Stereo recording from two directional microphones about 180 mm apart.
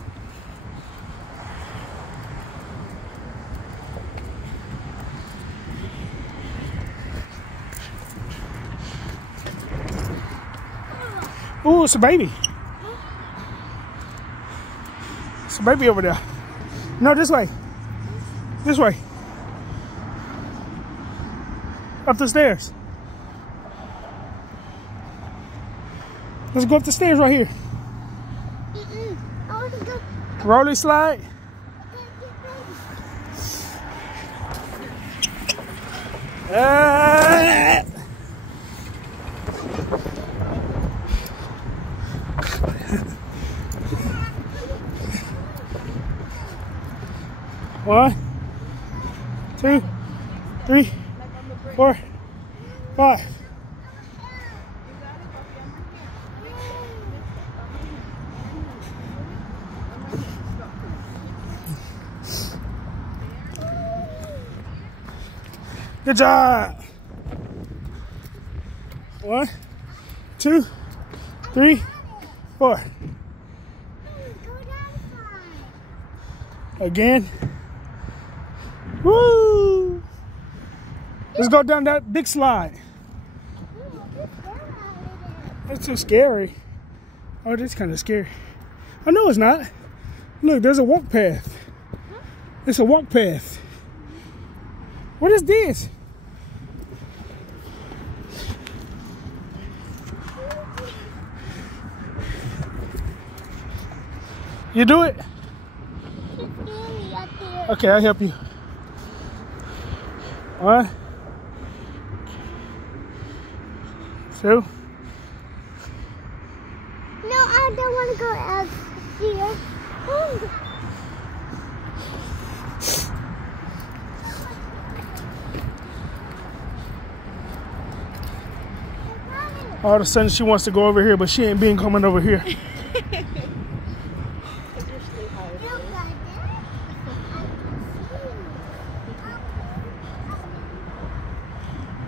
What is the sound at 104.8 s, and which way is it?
Speech, 35° left (ahead or behind).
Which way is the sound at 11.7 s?
45° left (ahead or behind).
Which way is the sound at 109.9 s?
30° left (ahead or behind).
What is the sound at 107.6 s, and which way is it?
Speech, 30° left (ahead or behind).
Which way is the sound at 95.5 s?
35° left (ahead or behind).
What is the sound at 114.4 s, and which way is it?
Speech, 30° left (ahead or behind).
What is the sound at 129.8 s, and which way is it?
Speech, 30° left (ahead or behind).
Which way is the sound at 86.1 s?
30° left (ahead or behind).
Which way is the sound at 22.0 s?
15° left (ahead or behind).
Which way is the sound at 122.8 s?
35° left (ahead or behind).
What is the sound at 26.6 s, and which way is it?
Speech, 40° left (ahead or behind).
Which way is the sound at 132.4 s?
45° left (ahead or behind).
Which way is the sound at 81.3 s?
25° left (ahead or behind).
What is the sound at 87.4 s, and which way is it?
Speech, 50° left (ahead or behind).